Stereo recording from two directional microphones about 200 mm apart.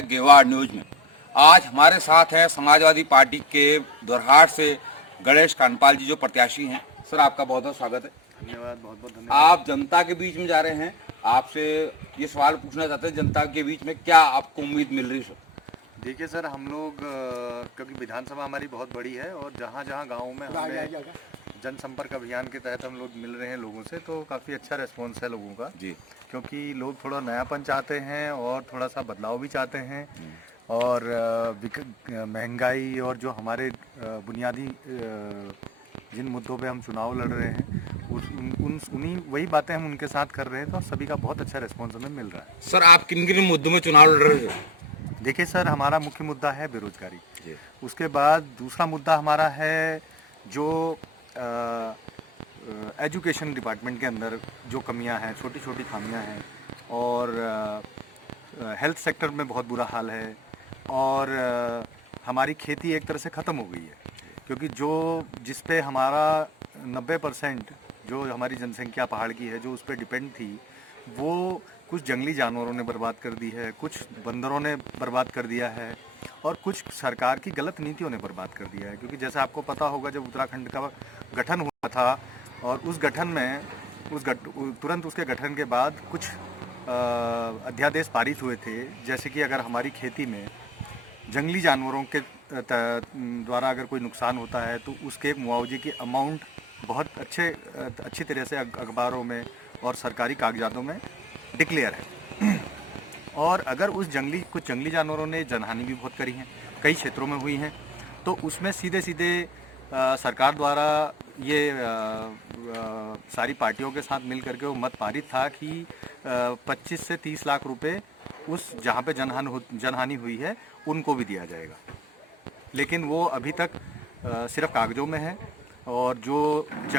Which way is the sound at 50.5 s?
Centre (ahead or behind).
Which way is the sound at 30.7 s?
5° right (ahead or behind).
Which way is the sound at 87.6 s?
5° left (ahead or behind).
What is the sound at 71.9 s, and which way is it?
Speech, 5° left (ahead or behind).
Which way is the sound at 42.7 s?
55° left (ahead or behind).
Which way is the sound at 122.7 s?
10° left (ahead or behind).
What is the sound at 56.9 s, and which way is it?
Speech, 15° left (ahead or behind).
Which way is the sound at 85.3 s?
Centre (ahead or behind).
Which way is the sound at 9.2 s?
20° left (ahead or behind).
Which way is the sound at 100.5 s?
10° left (ahead or behind).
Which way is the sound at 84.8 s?
10° left (ahead or behind).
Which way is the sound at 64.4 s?
10° left (ahead or behind).